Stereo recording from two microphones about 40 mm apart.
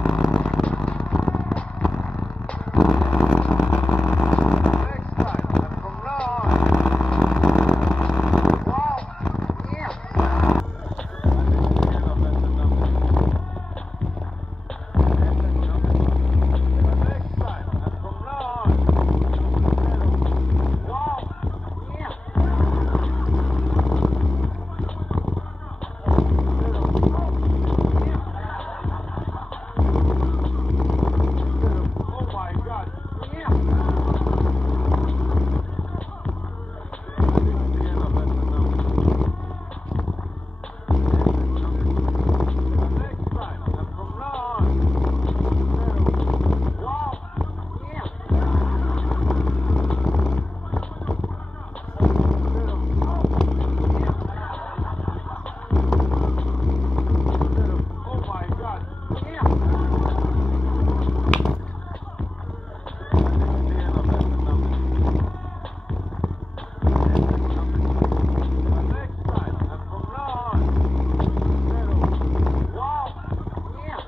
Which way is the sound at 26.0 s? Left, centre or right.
Centre.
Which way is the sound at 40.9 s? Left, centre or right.
Centre.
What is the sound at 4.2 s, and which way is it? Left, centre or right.
Vehicle, left.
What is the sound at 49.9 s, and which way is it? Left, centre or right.
Vehicle, centre.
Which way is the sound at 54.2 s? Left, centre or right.
Left.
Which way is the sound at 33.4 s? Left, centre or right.
Centre.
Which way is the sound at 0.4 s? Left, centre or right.
Left.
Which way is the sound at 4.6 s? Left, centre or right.
Left.